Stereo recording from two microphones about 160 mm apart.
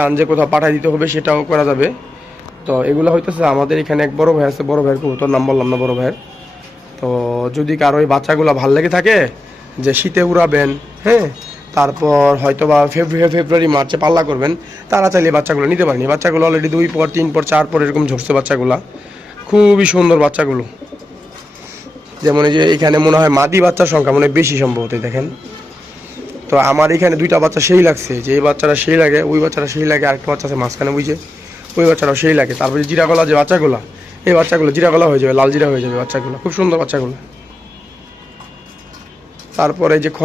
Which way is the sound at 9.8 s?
10° right (ahead or behind).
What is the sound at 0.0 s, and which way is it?
A man's voice, 10° right (ahead or behind).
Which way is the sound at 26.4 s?
15° right (ahead or behind).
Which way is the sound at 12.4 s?
10° right (ahead or behind).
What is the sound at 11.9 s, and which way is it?
A man's voice, 5° left (ahead or behind).